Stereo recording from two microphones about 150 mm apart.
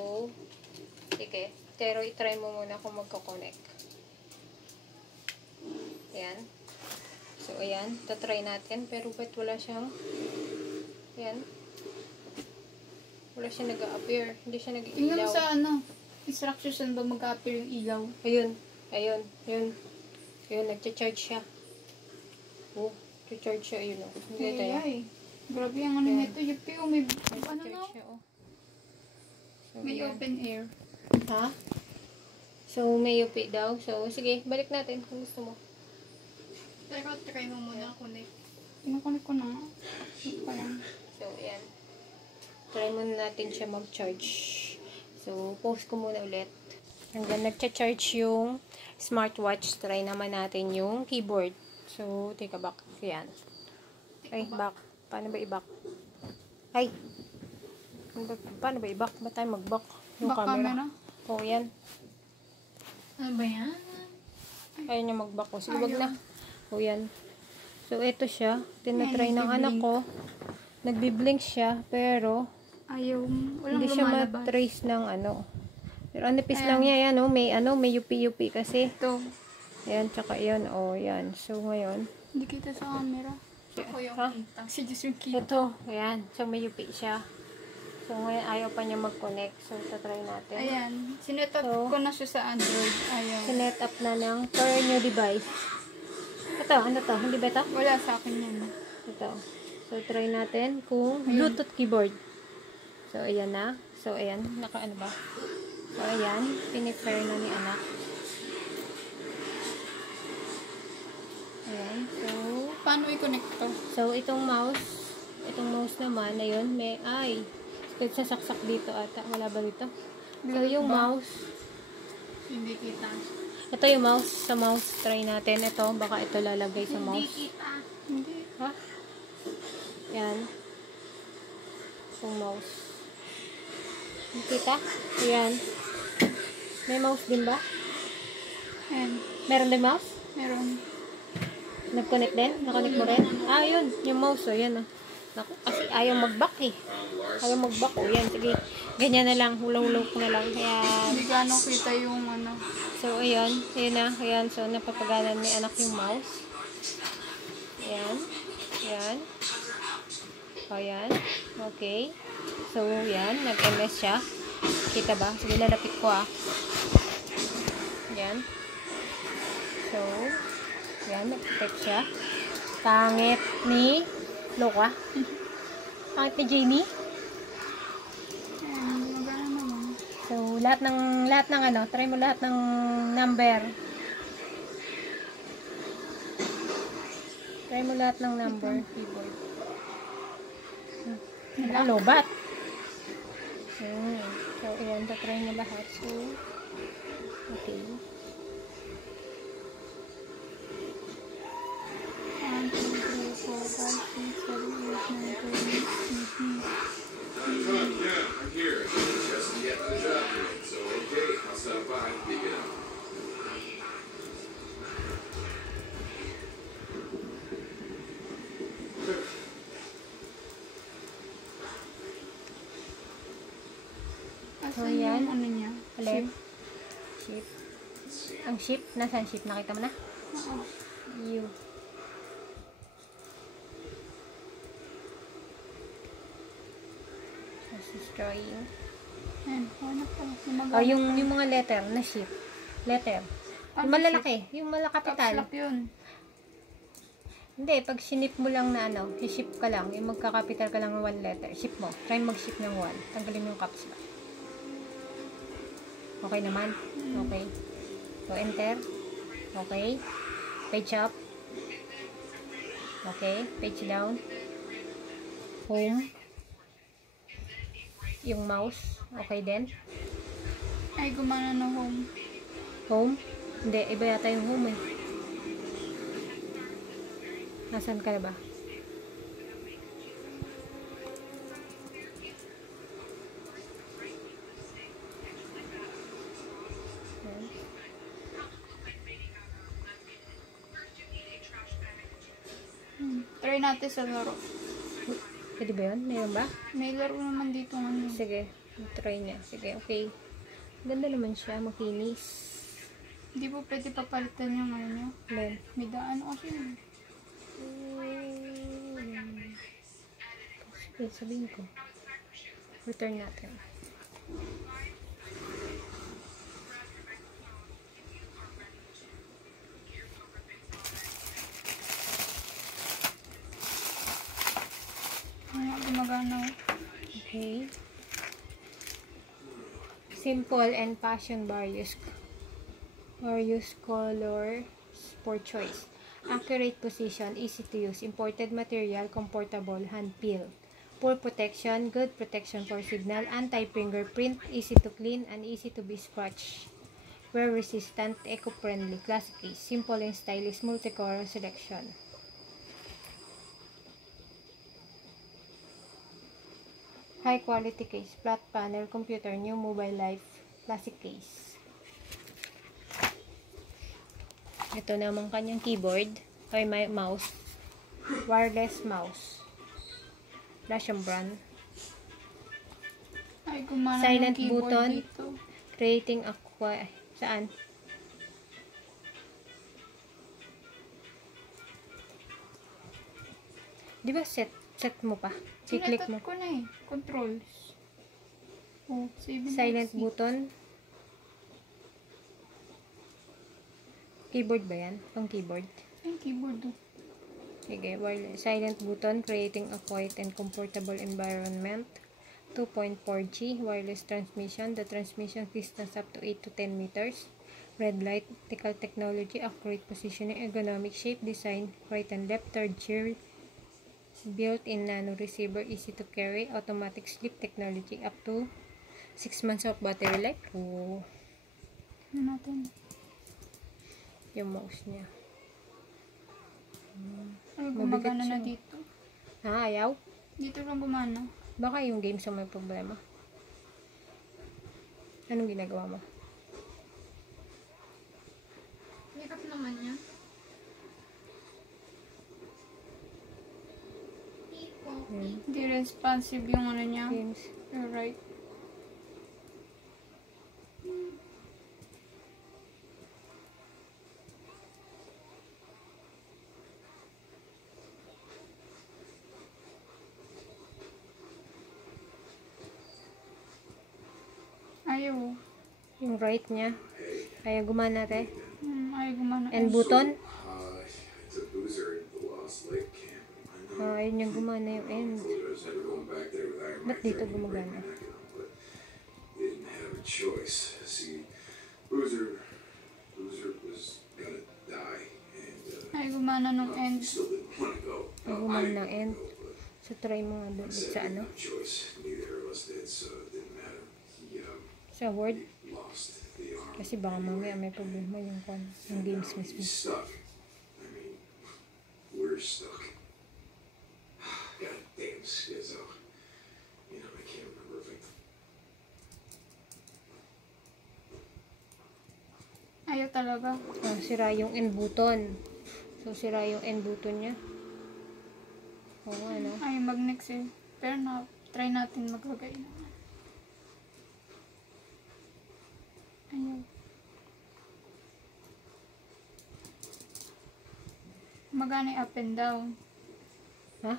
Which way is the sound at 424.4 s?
60° right (ahead or behind).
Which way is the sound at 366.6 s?
50° right (ahead or behind).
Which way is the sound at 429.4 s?
90° right.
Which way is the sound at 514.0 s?
90° right.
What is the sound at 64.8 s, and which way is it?
A woman's voice, 5° right (ahead or behind).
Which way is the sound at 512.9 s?
45° right (ahead or behind).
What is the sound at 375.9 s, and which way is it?
A woman's voice, 90° right.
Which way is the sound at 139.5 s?
35° right (ahead or behind).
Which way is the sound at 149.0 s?
35° right (ahead or behind).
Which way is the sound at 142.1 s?
35° right (ahead or behind).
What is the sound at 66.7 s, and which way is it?
Speech, 20° right (ahead or behind).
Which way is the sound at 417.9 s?
90° right.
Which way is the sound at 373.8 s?
40° right (ahead or behind).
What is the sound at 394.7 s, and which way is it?
Speech, 90° right.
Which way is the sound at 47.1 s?
5° right (ahead or behind).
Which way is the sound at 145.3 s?
20° right (ahead or behind).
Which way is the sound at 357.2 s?
90° right.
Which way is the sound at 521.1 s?
40° right (ahead or behind).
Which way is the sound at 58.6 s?
Centre (ahead or behind).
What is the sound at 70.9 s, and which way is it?
A woman's voice, 20° right (ahead or behind).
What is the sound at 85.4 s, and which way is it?
Speech, 5° right (ahead or behind).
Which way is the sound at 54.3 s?
Centre (ahead or behind).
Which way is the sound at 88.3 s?
5° right (ahead or behind).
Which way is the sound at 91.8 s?
50° right (ahead or behind).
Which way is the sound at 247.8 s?
90° right.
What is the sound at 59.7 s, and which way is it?
Speech, 10° right (ahead or behind).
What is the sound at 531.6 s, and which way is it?
A woman's voice, 45° right (ahead or behind).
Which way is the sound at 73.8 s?
20° right (ahead or behind).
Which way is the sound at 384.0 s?
90° right.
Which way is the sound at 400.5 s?
60° right (ahead or behind).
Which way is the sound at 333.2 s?
90° right.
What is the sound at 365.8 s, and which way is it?
Speech, 60° right (ahead or behind).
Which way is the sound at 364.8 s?
55° right (ahead or behind).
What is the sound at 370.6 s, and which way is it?
Speech, 90° right.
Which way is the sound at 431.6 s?
90° right.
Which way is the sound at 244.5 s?
90° right.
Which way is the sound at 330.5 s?
90° right.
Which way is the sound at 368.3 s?
90° right.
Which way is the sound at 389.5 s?
90° right.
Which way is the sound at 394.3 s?
90° right.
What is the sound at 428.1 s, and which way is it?
Speech, 40° right (ahead or behind).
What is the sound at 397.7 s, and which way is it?
A woman's voice, 90° right.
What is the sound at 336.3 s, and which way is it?
Speech, 90° right.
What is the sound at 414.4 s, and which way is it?
A woman's voice, 90° right.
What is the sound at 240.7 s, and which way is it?
A woman's voice, 90° right.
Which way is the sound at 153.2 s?
55° right (ahead or behind).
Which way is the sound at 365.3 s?
40° right (ahead or behind).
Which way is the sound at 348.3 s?
90° right.